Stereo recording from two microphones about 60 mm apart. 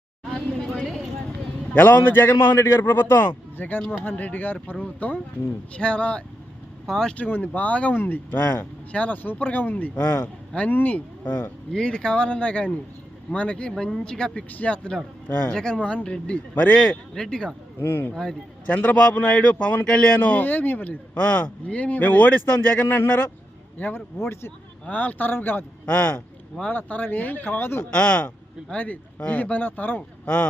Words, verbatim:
ఎలా ఉంది జగన్మోహన్ రెడ్డి గారి ప్రభుత్వం? జగన్మోహన్ రెడ్డి గారి ప్రభుత్వం చాలా ఫాస్ట్ గా ఉంది, బాగా ఉంది, చాలా సూపర్ గా ఉంది. అన్ని ఏది కావాలన్నా గానీ మనకి మంచిగా ఫిక్స్ చేస్తున్నాడు జగన్మోహన్ రెడ్డి. మరి రెడ్డిగా అది చంద్రబాబు నాయుడు, పవన్ కళ్యాణ్ ఏమి ఇవ్వలేదు, ఏమి ఓడిస్తాం జగన్ అంటున్నారు. ఎవరు ఓడిచి వాళ్ళ తరం కాదు, వాళ్ళ తరం ఏం కాదు, అది ఇది మన తరం.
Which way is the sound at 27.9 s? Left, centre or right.
Centre.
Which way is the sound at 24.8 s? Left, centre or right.
Left.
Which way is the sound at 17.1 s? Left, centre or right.
Centre.